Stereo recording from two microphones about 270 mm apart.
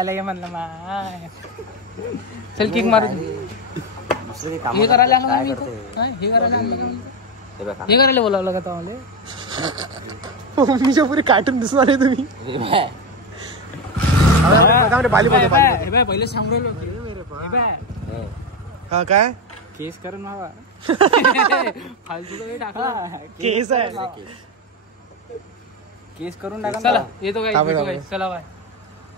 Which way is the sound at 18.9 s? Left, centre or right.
Right.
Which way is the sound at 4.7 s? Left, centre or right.
Left.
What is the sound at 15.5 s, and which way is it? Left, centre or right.
Speech, centre.